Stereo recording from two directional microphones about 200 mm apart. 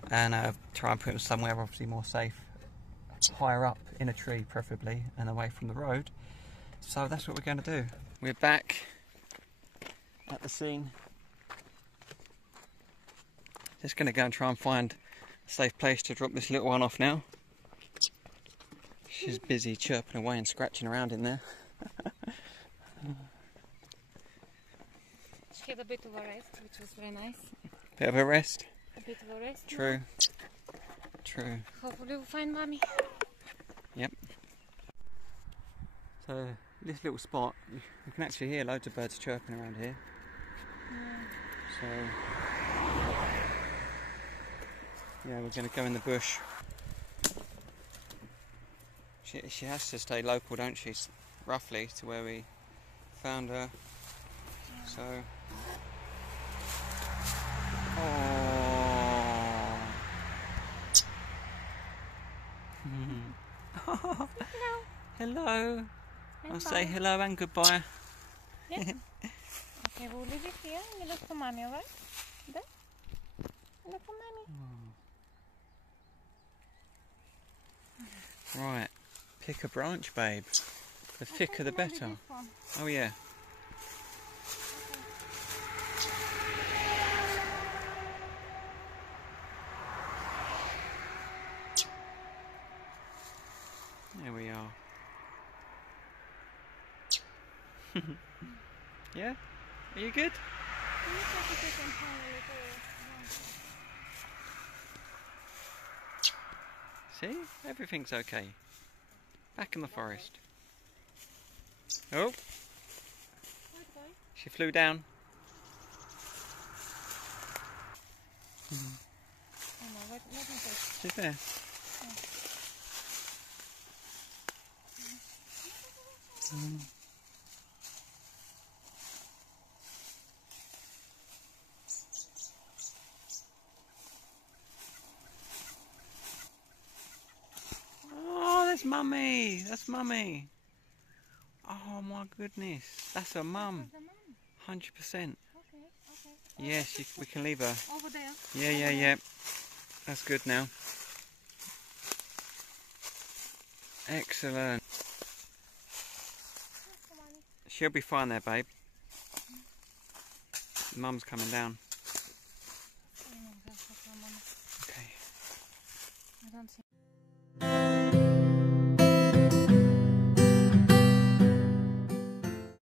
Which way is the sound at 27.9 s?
Centre (ahead or behind).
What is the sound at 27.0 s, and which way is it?
Speech, 45° right (ahead or behind).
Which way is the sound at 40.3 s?
60° left (ahead or behind).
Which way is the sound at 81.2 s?
20° right (ahead or behind).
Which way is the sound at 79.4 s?
15° right (ahead or behind).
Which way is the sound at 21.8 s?
10° right (ahead or behind).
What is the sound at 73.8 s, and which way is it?
Speech, 15° left (ahead or behind).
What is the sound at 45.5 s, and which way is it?
Speech, centre (ahead or behind).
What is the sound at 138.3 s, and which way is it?
Speech, 15° left (ahead or behind).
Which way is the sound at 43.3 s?
50° right (ahead or behind).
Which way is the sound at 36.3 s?
15° right (ahead or behind).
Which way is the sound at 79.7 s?
Centre (ahead or behind).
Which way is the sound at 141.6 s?
10° left (ahead or behind).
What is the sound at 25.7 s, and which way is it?
Speech, 55° right (ahead or behind).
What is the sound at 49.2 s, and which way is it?
Speech, centre (ahead or behind).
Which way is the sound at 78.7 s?
Centre (ahead or behind).